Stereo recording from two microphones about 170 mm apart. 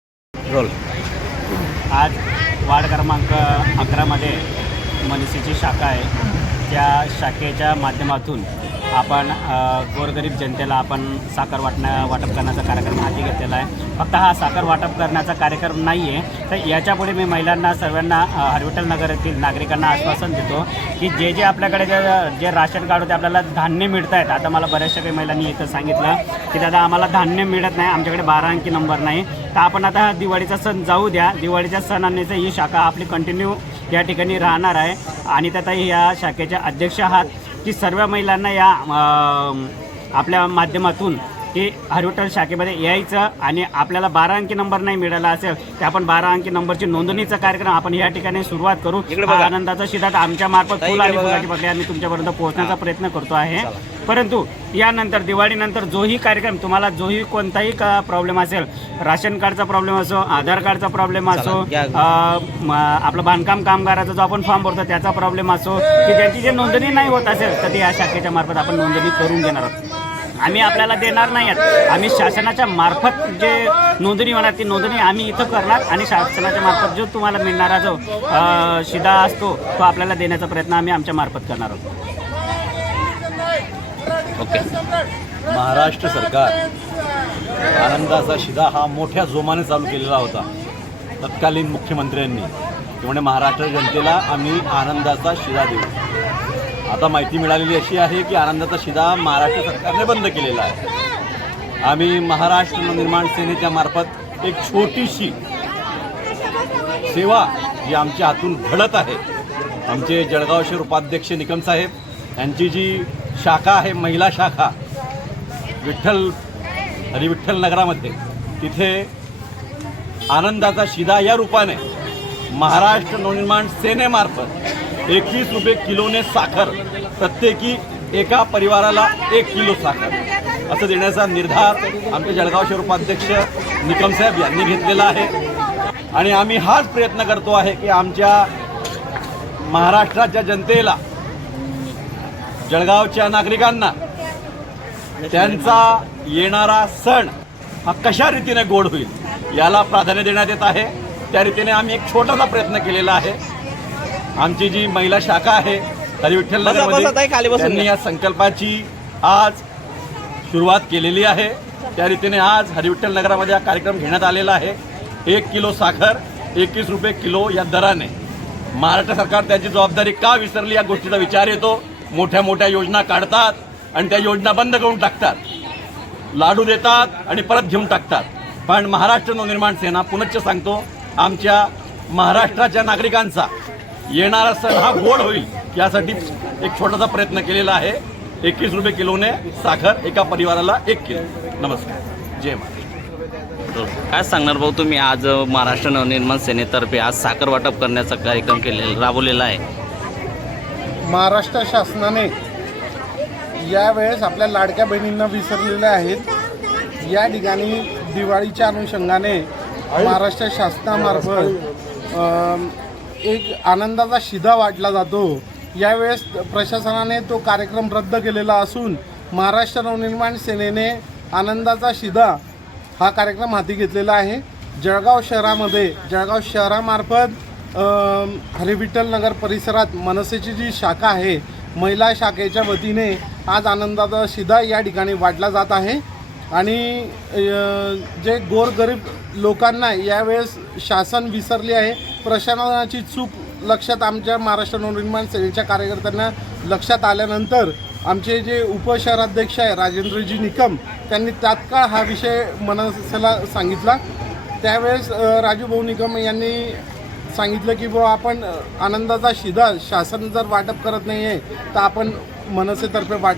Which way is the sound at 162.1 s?
35° right (ahead or behind).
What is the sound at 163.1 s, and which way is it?
A man's voice, centre (ahead or behind).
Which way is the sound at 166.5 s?
35° right (ahead or behind).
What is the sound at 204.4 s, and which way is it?
Speech, centre (ahead or behind).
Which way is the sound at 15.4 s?
Centre (ahead or behind).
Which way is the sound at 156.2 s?
5° right (ahead or behind).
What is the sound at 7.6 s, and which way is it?
Speech, centre (ahead or behind).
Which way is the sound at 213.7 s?
Centre (ahead or behind).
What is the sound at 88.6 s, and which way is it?
A man's voice, 10° right (ahead or behind).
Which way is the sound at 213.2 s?
30° right (ahead or behind).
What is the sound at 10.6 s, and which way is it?
Speech, centre (ahead or behind).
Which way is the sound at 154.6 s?
40° right (ahead or behind).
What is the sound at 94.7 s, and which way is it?
Speech, 5° right (ahead or behind).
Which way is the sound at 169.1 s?
35° right (ahead or behind).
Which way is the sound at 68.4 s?
10° right (ahead or behind).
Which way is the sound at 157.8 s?
30° right (ahead or behind).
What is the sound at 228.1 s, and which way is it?
Speech, centre (ahead or behind).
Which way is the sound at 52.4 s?
Centre (ahead or behind).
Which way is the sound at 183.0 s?
35° right (ahead or behind).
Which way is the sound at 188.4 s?
35° right (ahead or behind).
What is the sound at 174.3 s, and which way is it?
Speech, centre (ahead or behind).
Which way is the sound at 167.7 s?
Centre (ahead or behind).